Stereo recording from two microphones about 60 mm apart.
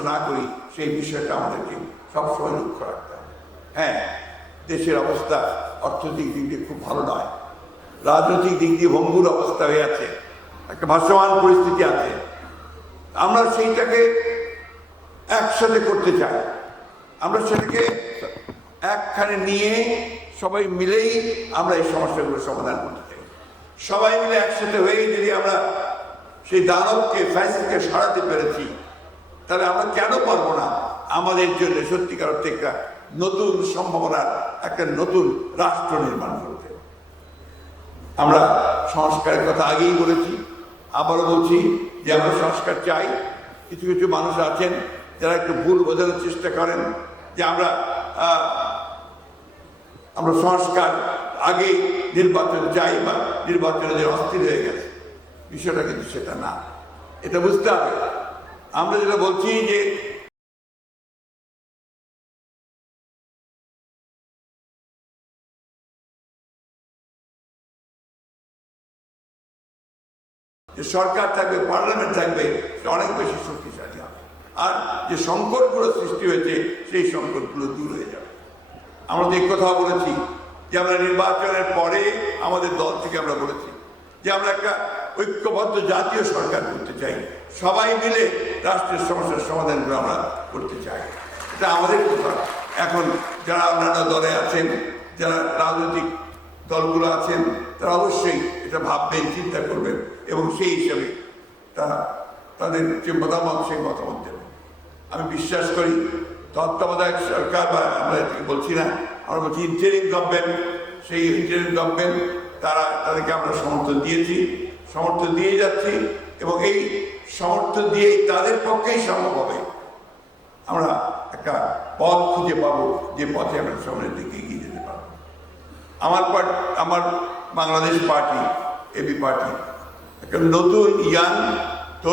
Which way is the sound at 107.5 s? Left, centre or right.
Right.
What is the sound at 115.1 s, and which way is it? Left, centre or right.
A man's voice, right.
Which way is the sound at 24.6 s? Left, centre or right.
Centre.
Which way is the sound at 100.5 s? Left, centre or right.
Right.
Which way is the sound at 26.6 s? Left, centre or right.
Right.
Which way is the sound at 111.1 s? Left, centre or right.
Centre.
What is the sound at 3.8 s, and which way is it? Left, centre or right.
A man's voice, right.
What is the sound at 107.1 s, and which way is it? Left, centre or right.
A man's voice, centre.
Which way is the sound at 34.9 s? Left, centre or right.
Centre.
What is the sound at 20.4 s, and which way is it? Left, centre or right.
Mantra, centre.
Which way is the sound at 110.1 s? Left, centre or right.
Right.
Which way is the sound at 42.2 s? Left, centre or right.
Centre.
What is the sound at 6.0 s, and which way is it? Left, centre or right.
Mantra, centre.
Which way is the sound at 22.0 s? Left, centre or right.
Centre.